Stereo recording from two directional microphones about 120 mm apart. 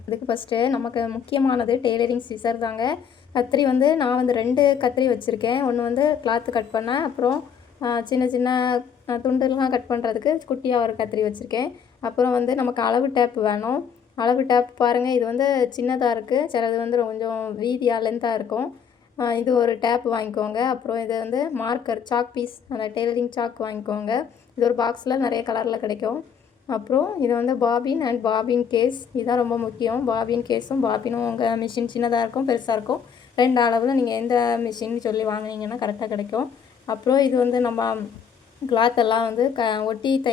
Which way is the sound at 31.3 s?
40° left (ahead or behind).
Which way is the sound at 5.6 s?
25° left (ahead or behind).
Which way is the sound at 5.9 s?
40° left (ahead or behind).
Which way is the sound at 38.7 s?
45° left (ahead or behind).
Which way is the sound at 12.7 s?
40° left (ahead or behind).